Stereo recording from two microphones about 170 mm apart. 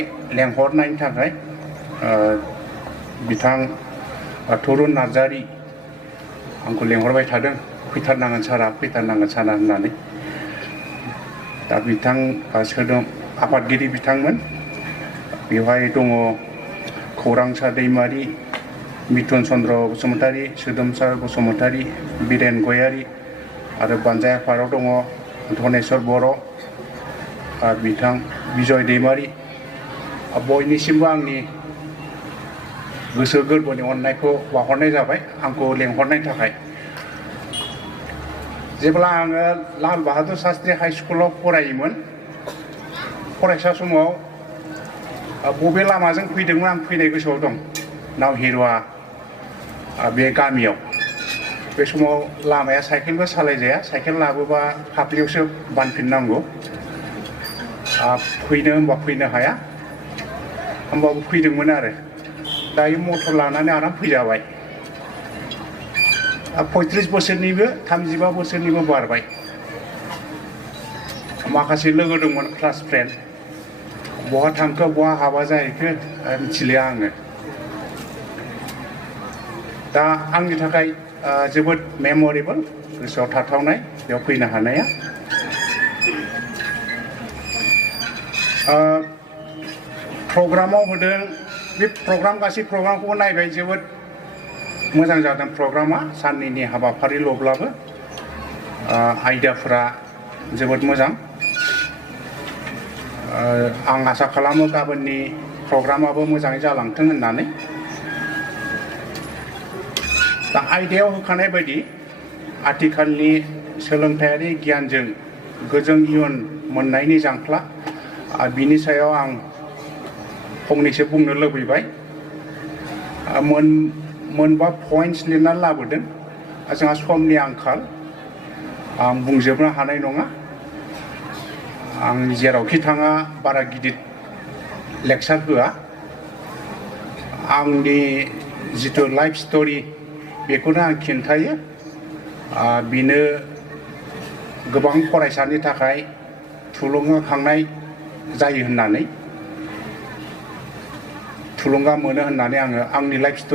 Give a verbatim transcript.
लेंहरनायनि थाखाय बिथां तरुन नार्जारी आंखौ लेंहरबाय थादों फैथारनांगोन सारा फैथारनांगोन सारा होननानै दा बिथां सोदोम आफादगिरि बिथांमोन बेवहाय दङ खौरांसा दैमारी मिथुन चन्द्र बसुमतारी सोदोमसार बसुमतारी बिरेन गयारी आरो बानजाय आफादाव दङ धनेश्वर बर' आरो बिथां बिजय दैमारी बयनिसिमबो आंनि गोसो गोरबोनि अननायखौ बावहरनाय जाबाय आंखौ लेंहरनायनि थाखाय जेब्ला आङो लाल बाहादुर शास्त्री हाई स्कुलाव फरायोमोन फरायसा समाव बबे लामाजों फैदोंमोन आं फैनाय गोसोआव दं नावहिरुवा बे गामियाव बे समाव लामाया साइकेलबो सालायजाया साइकेल लाबोबा फाफ्लियावसो बानफिननांगौ फैनो होनबा फैनो हाया होमबाबो फैदोंमोन आरो दायो मटर लानानै आराम फैजाबाय पयथ्रिस बोसोरनिबो थामजिबा बोसोरनिबो बारबाय माखासे लोगो दंमोन क्लास फ्रेन्ड बहा थांखो बहा हाबा जाहैखो मिथिलिया आङो दा आंनि थाखाय जोबोद मेमरेबल गोसोआव थाथावनाय बेयाव फैनो हानाया प्रग्रामाव होदों बे प्रग्राम गासै प्रग्रामखौ नायबाय जोबोद मोजां जादों प्रग्रामा साननैनि हाबाफारिल'ब्लाबो आयदाफोरा जोबोद मोजां आं आसा खालामो गाबोननि प्रग्रामाबो मोजाङै जालांथों होननानै दा आयदायाव होखानाय बायदि आथिखालनि सोलोंथायारि गियानजों गोजों इयुन मोननायनि जांख्ला बिनि सायाव आं फंनैसो बुंनो लुबैबाय मोन मोनबा पइन्ट्स लिरनानै लाबोदों जोंहा समनि आंखाल आं बुंजोबनो हानाय नङा आं जेरावखि थाङा बारा गिदिर लेक्चार होआ आंनि जितु लाइफ स्टरि बेखौनो आं खिन्थायो बेनो गोबां फरायसानि थाखाय थुलुंगाखांनाय जायो होननानै थुलुंगा मोनो होननानै आङो आंनि लाइफ स्टरि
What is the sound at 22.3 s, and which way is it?
A man's voice, 20° right (ahead or behind).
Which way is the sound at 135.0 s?
20° right (ahead or behind).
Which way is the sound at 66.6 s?
25° right (ahead or behind).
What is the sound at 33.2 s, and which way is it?
A man's voice, 25° right (ahead or behind).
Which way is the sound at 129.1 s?
20° right (ahead or behind).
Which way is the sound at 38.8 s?
20° right (ahead or behind).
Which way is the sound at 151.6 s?
20° right (ahead or behind).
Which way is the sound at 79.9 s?
25° right (ahead or behind).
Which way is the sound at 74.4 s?
20° right (ahead or behind).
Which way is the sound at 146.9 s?
25° right (ahead or behind).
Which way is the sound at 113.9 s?
20° right (ahead or behind).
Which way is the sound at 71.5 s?
30° right (ahead or behind).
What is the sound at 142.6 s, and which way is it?
A man's voice, 20° right (ahead or behind).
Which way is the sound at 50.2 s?
20° right (ahead or behind).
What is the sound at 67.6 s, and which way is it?
Speech, 25° right (ahead or behind).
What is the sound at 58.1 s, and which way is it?
Speech, 20° right (ahead or behind).